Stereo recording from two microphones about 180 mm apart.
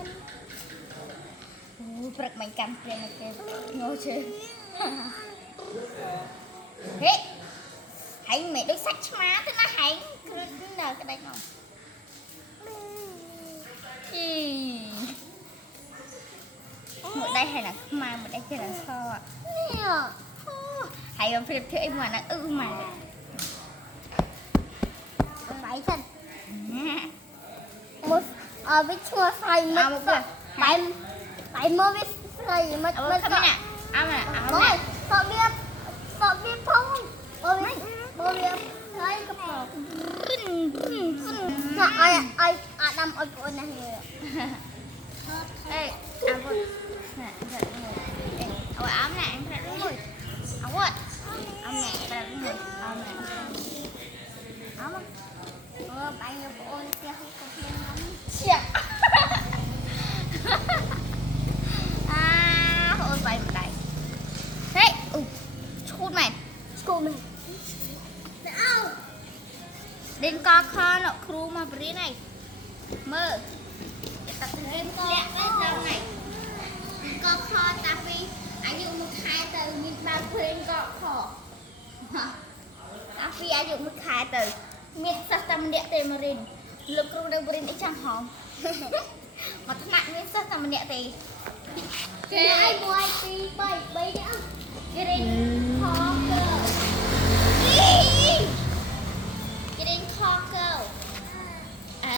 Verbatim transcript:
ព្រឹកមិនកាន់ព្រៀងគេងោជើហេហើយមិនដូចសាច់ឆ្មាទេណាហែងគ្រឹះនៅក្តាច់មកអីមួយដៃហើយណាខ្មៅមួយដៃគេណាសនេះហើយខ្ញុំព្រៀបធៀបអីមកណាអឺមកអបាយសិនមកអវិឈ្មោះស្អីមកបាយបាយមកវាស្អីមកមកខំណាអមអមមកសក់វាសក់វាធំអូវាអូវាហើយកប៉ោចាអីអីអាដាមអុយប្អូនណានេះអេអាវុធណាអូអមណាអញប្រាប់មួយអាវុធអមណាប្រាប់មួយអមណាអមអូបាយយកប្អូនផ្ទះទៅខ្ញុំឈៀកអាអូនបាយម្ដាយហេអូឈូតមែនឈូតមែនដេញកខនោះគ្រូមកបរៀនហើយមើលតែតារៀនកលាក់ទៅដល់ហើយកខតាពីអាយុមួយខែទៅមានបើកព្រេងកខតាពីអាយុមួយខែទៅមានសិស្សតែម្នាក់ទេមករៀនលោកគ្រូនៅបរៀនអីចាំហងមកថ្នាក់មានសិស្សតែម្នាក់ទេគេឲ្យមួយពីរបីបីទេអត់គេរៀនខកើគេរៀនខកើ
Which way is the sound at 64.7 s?
Centre (ahead or behind).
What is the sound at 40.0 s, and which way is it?
Roaring cats, centre (ahead or behind).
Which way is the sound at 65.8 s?
Centre (ahead or behind).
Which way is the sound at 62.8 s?
10° left (ahead or behind).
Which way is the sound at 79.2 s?
50° right (ahead or behind).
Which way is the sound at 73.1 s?
5° right (ahead or behind).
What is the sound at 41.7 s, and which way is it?
Speech, 10° right (ahead or behind).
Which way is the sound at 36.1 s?
15° right (ahead or behind).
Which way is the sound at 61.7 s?
10° left (ahead or behind).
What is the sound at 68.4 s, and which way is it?
Children playing, 70° left (ahead or behind).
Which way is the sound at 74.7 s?
35° right (ahead or behind).